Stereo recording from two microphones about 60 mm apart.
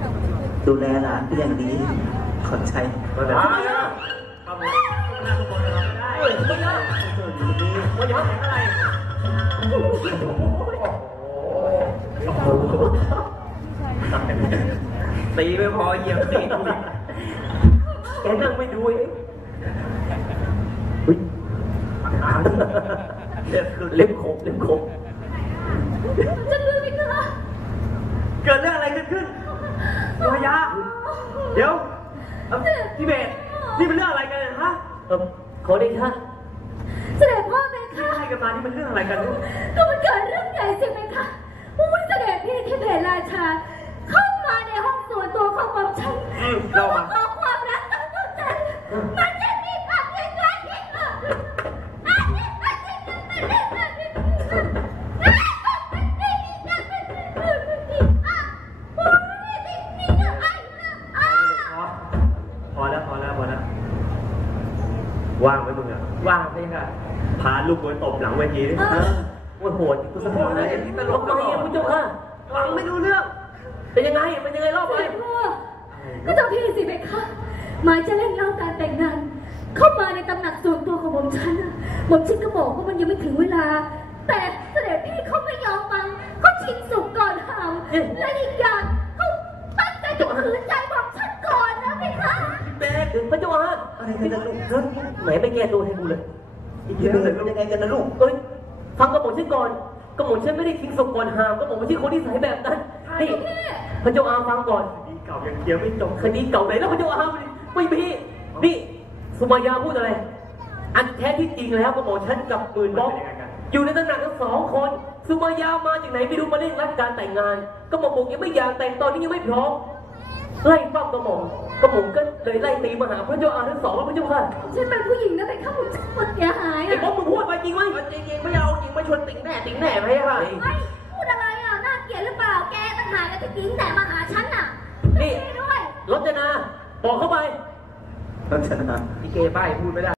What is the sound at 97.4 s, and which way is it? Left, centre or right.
A woman's voice, right.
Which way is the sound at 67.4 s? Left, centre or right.
Right.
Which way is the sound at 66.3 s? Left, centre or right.
Centre.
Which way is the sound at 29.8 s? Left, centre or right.
Right.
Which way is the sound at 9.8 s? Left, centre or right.
Right.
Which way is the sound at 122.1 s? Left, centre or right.
Right.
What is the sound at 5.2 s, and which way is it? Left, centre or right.
Music, right.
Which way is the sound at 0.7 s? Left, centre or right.
Right.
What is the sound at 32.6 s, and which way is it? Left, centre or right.
A woman's voice, right.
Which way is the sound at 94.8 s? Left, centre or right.
Right.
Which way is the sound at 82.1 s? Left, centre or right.
Right.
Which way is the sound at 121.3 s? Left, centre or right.
Right.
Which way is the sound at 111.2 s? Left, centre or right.
Right.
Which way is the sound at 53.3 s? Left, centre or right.
Right.